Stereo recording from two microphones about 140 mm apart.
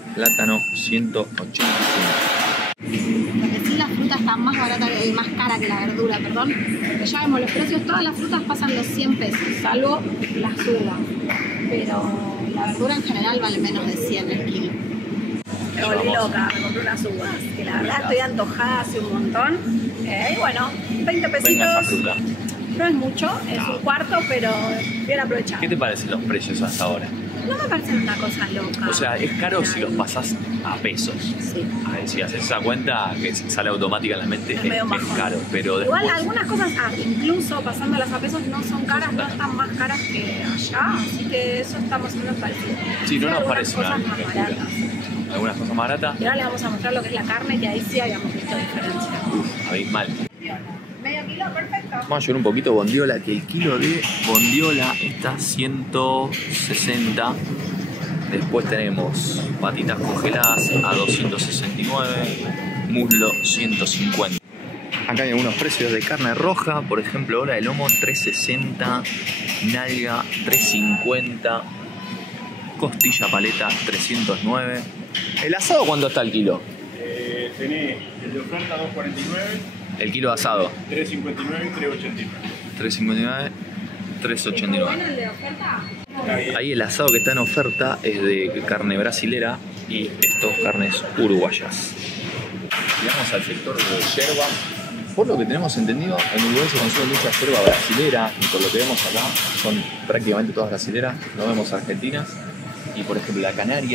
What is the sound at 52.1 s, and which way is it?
Speech, 25° right (ahead or behind).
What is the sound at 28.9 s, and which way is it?
Speech, 10° left (ahead or behind).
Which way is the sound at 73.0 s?
5° right (ahead or behind).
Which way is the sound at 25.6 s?
15° left (ahead or behind).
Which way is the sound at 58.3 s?
15° right (ahead or behind).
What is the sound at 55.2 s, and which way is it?
Speech, 10° right (ahead or behind).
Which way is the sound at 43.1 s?
10° left (ahead or behind).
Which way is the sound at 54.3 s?
Centre (ahead or behind).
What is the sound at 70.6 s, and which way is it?
Music, 40° right (ahead or behind).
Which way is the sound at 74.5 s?
15° right (ahead or behind).